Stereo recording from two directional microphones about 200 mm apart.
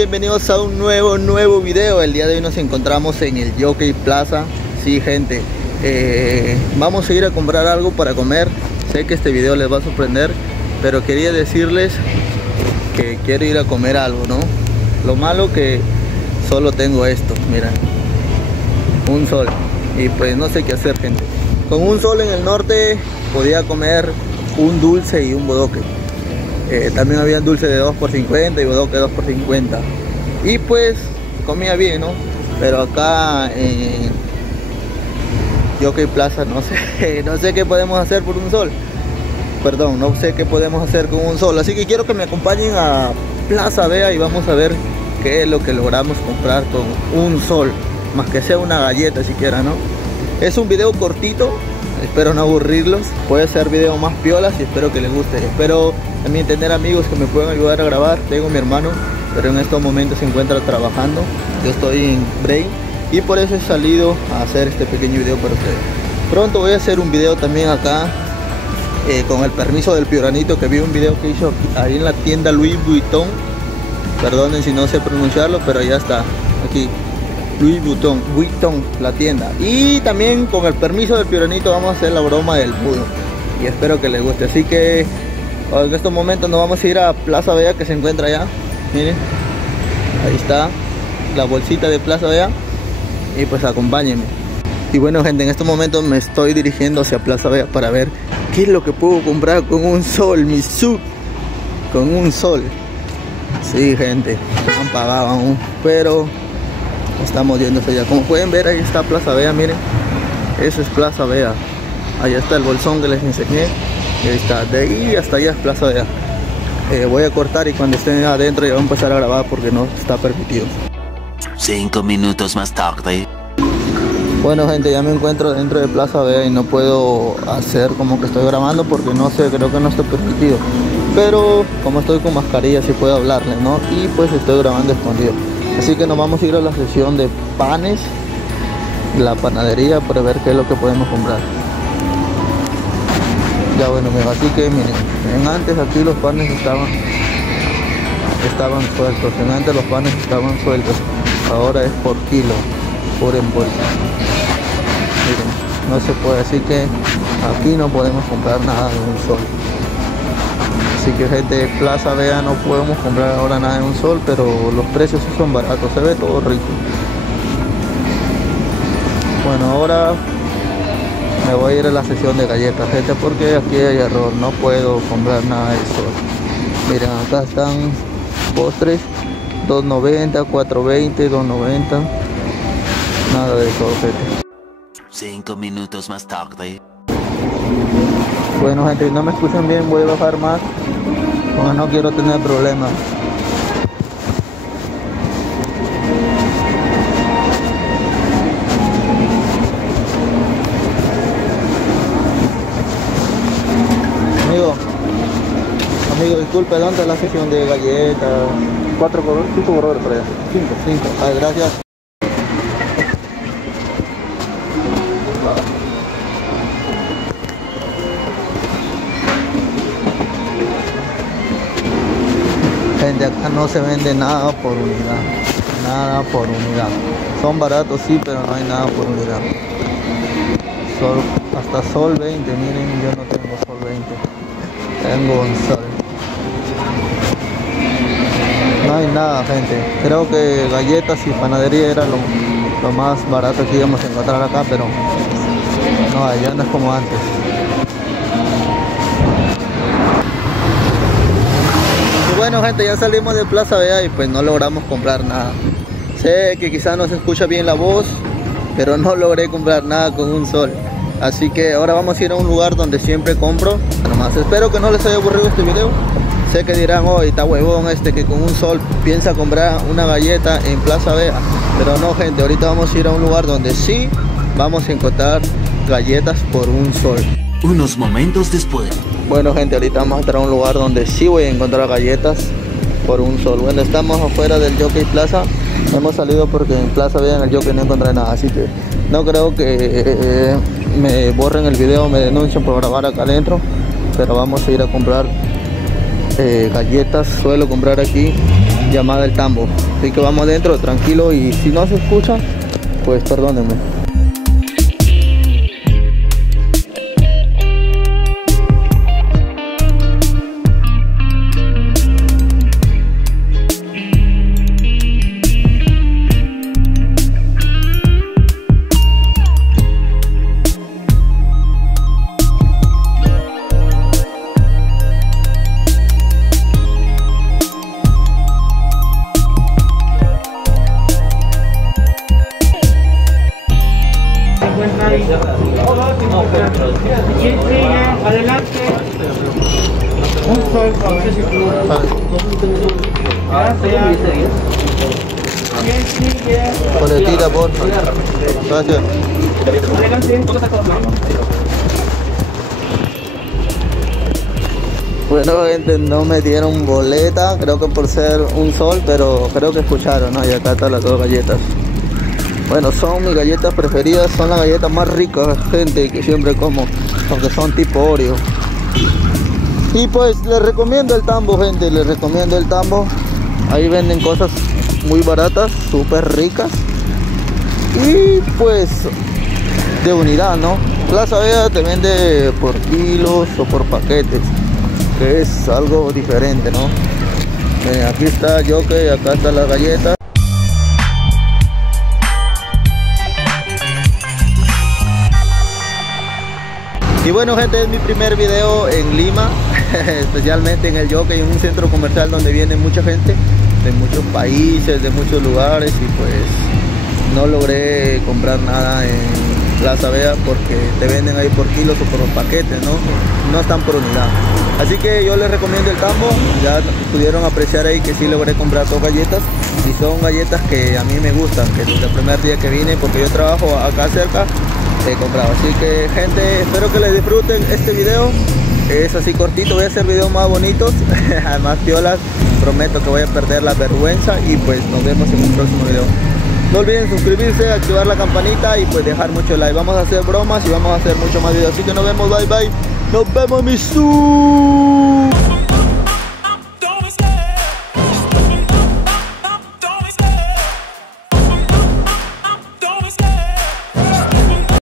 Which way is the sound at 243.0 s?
Centre (ahead or behind).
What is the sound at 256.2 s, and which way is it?
Speech, 5° left (ahead or behind).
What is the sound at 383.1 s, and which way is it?
Speech, 5° left (ahead or behind).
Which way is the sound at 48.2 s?
10° left (ahead or behind).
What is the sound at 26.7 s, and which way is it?
Speech, 10° left (ahead or behind).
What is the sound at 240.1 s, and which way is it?
Speech, centre (ahead or behind).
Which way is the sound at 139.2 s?
5° right (ahead or behind).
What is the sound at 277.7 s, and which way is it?
Speech, centre (ahead or behind).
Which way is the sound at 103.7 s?
10° left (ahead or behind).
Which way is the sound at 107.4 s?
15° left (ahead or behind).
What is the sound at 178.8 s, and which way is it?
Speech, 5° left (ahead or behind).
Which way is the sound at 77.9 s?
5° left (ahead or behind).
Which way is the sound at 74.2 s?
Centre (ahead or behind).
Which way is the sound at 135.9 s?
5° right (ahead or behind).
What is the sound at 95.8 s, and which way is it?
Speech, centre (ahead or behind).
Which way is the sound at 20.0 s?
10° left (ahead or behind).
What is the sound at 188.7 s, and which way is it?
Speech, 5° left (ahead or behind).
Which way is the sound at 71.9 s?
5° right (ahead or behind).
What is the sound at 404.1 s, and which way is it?
Speech, 5° left (ahead or behind).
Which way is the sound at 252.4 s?
5° left (ahead or behind).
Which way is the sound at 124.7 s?
30° right (ahead or behind).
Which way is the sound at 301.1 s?
10° right (ahead or behind).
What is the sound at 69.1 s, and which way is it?
Speech, centre (ahead or behind).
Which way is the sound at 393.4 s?
Centre (ahead or behind).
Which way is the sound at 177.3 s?
Centre (ahead or behind).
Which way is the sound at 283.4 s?
Centre (ahead or behind).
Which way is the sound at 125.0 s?
15° right (ahead or behind).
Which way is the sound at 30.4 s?
10° left (ahead or behind).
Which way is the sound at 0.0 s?
5° left (ahead or behind).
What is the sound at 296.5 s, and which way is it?
Speech, 5° left (ahead or behind).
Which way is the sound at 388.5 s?
5° left (ahead or behind).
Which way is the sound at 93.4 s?
10° left (ahead or behind).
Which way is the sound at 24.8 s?
10° left (ahead or behind).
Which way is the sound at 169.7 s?
10° left (ahead or behind).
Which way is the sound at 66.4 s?
5° left (ahead or behind).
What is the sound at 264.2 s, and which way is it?
Speech, 5° left (ahead or behind).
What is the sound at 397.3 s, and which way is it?
Speech, 5° left (ahead or behind).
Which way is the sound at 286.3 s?
30° right (ahead or behind).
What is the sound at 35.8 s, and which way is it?
Speech, 5° left (ahead or behind).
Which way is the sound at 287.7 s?
15° left (ahead or behind).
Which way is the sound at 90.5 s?
5° right (ahead or behind).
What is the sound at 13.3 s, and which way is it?
Speech, 5° left (ahead or behind).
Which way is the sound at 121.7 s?
Centre (ahead or behind).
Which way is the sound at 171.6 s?
5° left (ahead or behind).